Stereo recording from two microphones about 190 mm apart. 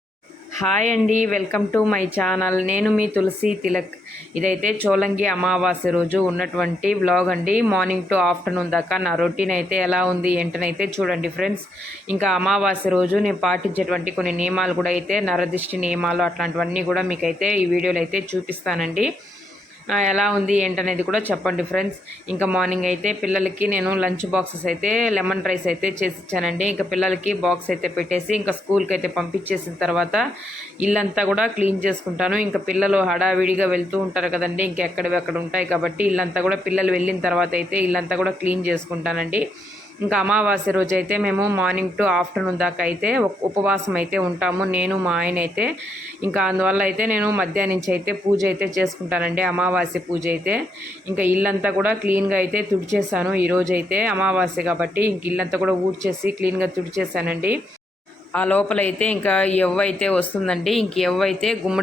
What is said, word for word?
Hi అండి, welcome to my channel. నేను మీ తులసి తిలక్. ఇదైతే చోలంగి అమావాస్య రోజు ఉన్నటువంటి వ్లాగ్ అండి. మార్నింగ్ టు ఆఫ్టర్నూన్ దాకా నా రొటీన్ అయితే ఎలా ఉంది ఏంటనైతే చూడండి ఫ్రెండ్స్. ఇంకా అమావాస్య రోజు నేను పాటించేటువంటి కొన్ని నియమాలు కూడా అయితే, నరదిష్టి నియమాలు అట్లాంటివన్నీ కూడా మీకైతే ఈ వీడియోలో అయితే చూపిస్తానండి. ఎలా ఉంది ఏంటనేది కూడా చెప్పండి ఫ్రెండ్స్. ఇంకా మార్నింగ్ అయితే పిల్లలకి నేను లంచ్ బాక్సెస్ అయితే లెమన్ రైస్ అయితే చేసి ఇచ్చానండి. ఇంకా పిల్లలకి బాక్స్ అయితే పెట్టేసి ఇంకా స్కూల్కి అయితే పంపించేసిన తర్వాత ఇల్లంతా కూడా క్లీన్ చేసుకుంటాను. ఇంకా పిల్లలు హడావిడిగా వెళ్తూ ఉంటారు కదండి, ఇంకా ఎక్కడివి అక్కడ ఉంటాయి కాబట్టి ఇల్లంతా కూడా పిల్లలు వెళ్ళిన తర్వాత అయితే ఇల్లంతా కూడా క్లీన్ చేసుకుంటానండి. ఇంకా అమావాస్య రోజు అయితే మేము మార్నింగ్ టు ఆఫ్టర్నూన్ దాకా అయితే ఉపవాసం అయితే ఉంటాము, నేను మా ఆయన అయితే. ఇంకా అందువల్ల అయితే నేను మధ్యాహ్నం నుంచి అయితే పూజ అయితే చేసుకుంటానండి, అమావాస్య పూజ అయితే. ఇంకా ఇల్లంతా కూడా క్లీన్గా అయితే తుడిచేసాను ఈరోజు అయితే అమావాస్య కాబట్టి. ఇంక ఇల్లంతా కూడా ఊడ్చేసి క్లీన్గా తుడిచేసానండి. ఆ లోపలైతే ఇంకా ఎవ్వ అయితే వస్తుందండి. ఇంక ఎవ్వ అయితే గుమ్మడి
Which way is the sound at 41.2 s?
10° right (ahead or behind).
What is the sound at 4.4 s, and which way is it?
Speech, 45° right (ahead or behind).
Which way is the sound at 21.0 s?
10° right (ahead or behind).